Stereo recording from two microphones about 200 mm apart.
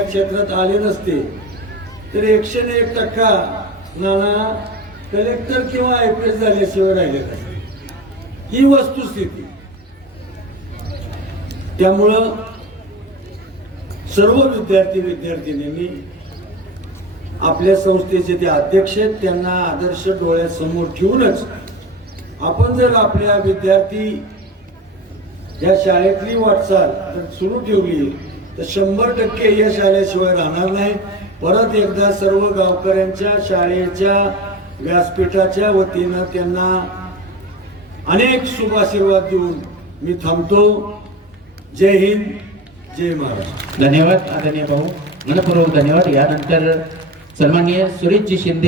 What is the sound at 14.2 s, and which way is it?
A man's voice, 40° right (ahead or behind).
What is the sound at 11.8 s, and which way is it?
A man's voice, 40° right (ahead or behind).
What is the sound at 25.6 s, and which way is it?
A man's voice, 50° right (ahead or behind).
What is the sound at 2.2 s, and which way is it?
A man's voice, 40° right (ahead or behind).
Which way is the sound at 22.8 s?
40° right (ahead or behind).